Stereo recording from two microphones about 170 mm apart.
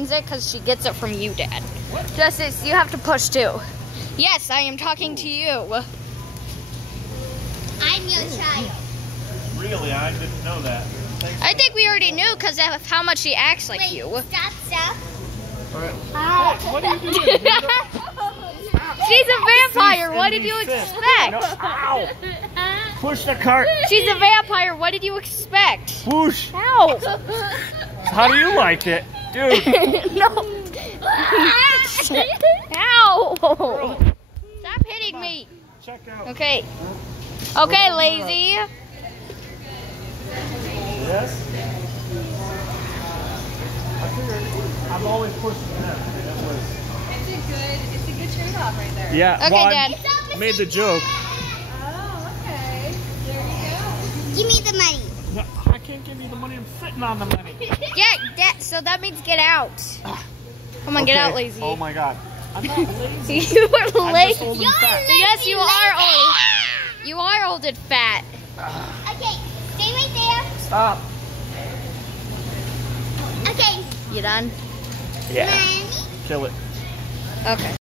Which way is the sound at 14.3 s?
70° right (ahead or behind).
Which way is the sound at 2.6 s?
20° right (ahead or behind).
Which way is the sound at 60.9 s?
15° left (ahead or behind).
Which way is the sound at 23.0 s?
25° right (ahead or behind).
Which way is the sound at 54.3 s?
90° left.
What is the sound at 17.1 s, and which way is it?
Speech, 5° left (ahead or behind).